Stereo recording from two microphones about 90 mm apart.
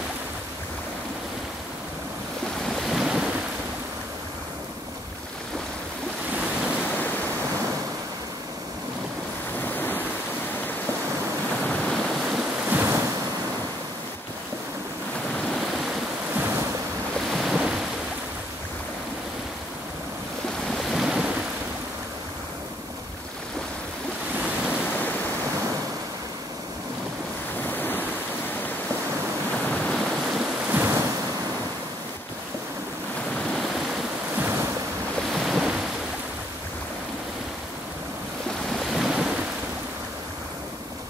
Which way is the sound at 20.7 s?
Centre (ahead or behind).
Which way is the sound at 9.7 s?
20° left (ahead or behind).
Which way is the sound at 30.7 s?
25° right (ahead or behind).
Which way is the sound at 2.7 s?
Centre (ahead or behind).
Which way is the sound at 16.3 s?
25° right (ahead or behind).